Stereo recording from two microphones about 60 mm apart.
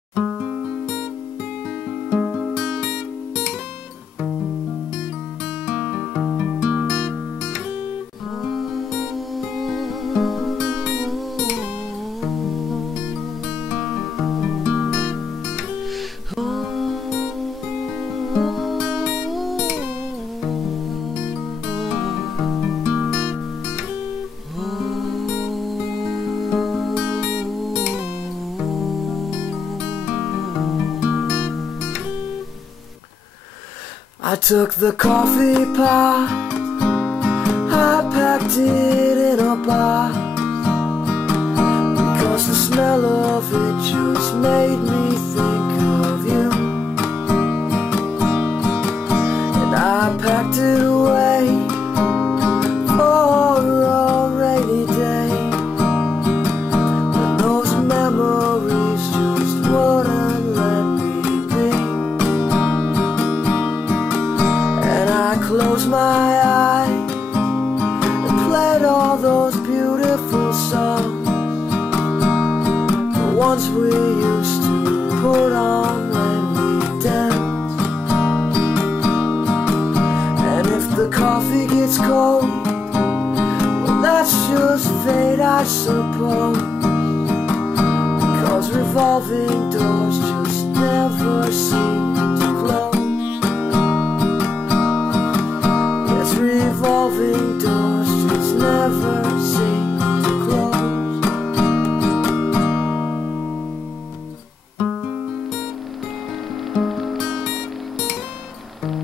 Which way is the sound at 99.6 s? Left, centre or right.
Right.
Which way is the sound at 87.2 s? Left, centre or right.
Right.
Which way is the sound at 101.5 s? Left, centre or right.
Right.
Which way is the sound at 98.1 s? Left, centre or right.
Centre.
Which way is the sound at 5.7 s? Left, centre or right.
Centre.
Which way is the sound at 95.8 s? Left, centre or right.
Centre.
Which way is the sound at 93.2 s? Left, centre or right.
Right.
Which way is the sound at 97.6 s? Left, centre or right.
Right.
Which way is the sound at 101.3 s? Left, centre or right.
Centre.